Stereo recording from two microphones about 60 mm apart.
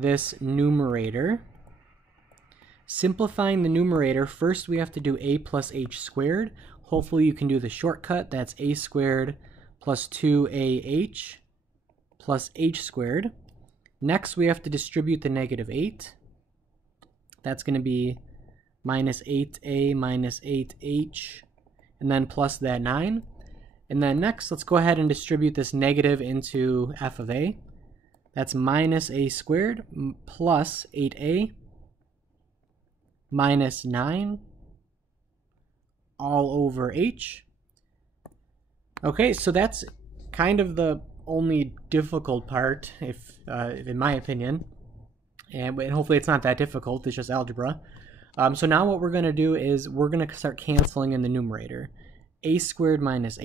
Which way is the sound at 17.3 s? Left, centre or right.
Right.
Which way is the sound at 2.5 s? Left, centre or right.
Right.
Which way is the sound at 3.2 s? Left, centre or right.
Right.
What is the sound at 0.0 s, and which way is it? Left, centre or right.
Speech, right.